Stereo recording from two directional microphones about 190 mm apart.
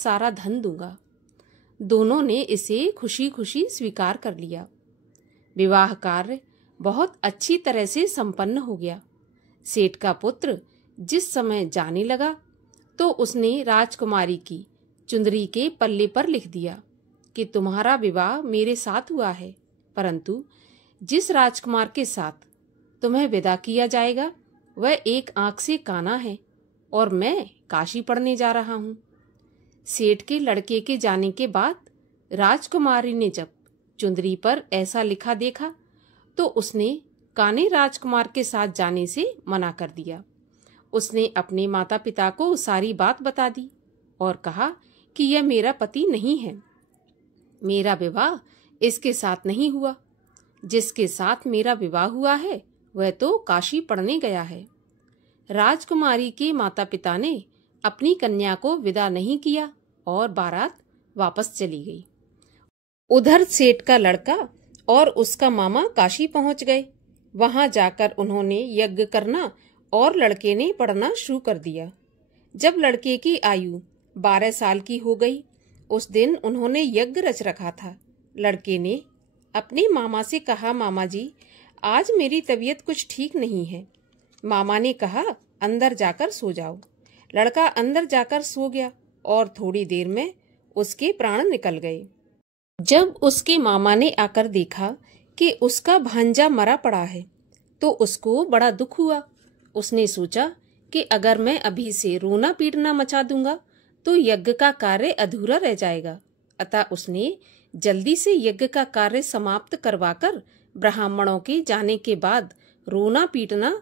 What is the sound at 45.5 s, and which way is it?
A woman's voice, 40° right (ahead or behind).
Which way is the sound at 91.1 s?
40° right (ahead or behind).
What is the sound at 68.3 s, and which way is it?
A woman's voice, 40° right (ahead or behind).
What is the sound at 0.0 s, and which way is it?
A woman's voice, 40° right (ahead or behind).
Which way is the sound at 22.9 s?
40° right (ahead or behind).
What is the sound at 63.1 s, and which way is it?
A woman's voice, 45° right (ahead or behind).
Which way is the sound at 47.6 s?
40° right (ahead or behind).